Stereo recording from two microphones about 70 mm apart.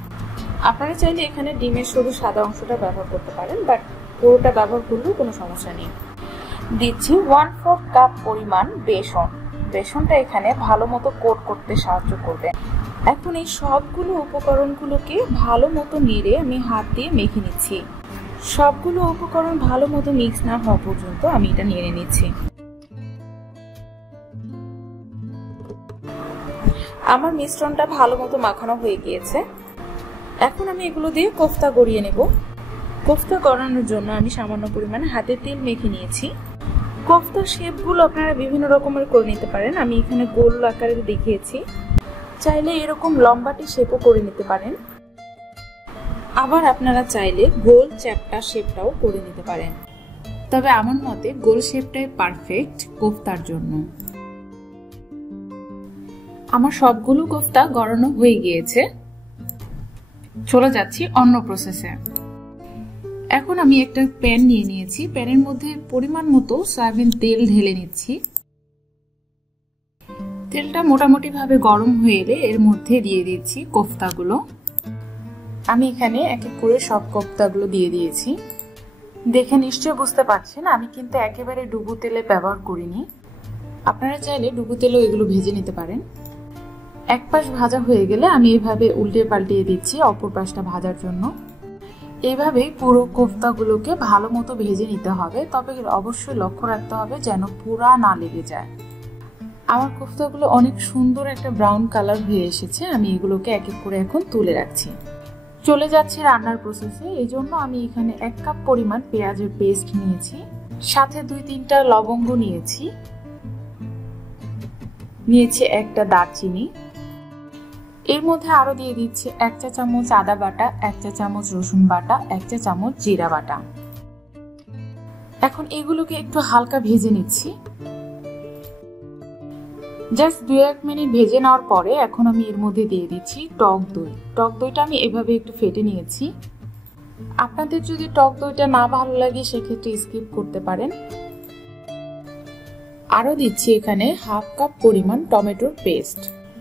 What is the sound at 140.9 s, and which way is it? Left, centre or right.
Speech, centre.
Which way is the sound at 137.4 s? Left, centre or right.
Centre.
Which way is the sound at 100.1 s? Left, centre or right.
Centre.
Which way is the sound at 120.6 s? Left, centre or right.
Centre.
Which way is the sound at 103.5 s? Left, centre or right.
Centre.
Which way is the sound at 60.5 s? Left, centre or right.
Centre.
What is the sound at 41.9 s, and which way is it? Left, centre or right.
A woman's voice, centre.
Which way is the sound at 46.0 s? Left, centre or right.
Centre.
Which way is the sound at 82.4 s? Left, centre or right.
Right.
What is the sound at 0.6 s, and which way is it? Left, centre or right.
A woman's voice, centre.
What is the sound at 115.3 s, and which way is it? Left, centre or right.
A woman's voice, centre.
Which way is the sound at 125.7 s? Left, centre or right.
Centre.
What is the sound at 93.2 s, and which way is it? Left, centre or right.
Speech, centre.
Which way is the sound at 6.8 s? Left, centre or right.
Centre.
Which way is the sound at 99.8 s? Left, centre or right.
Centre.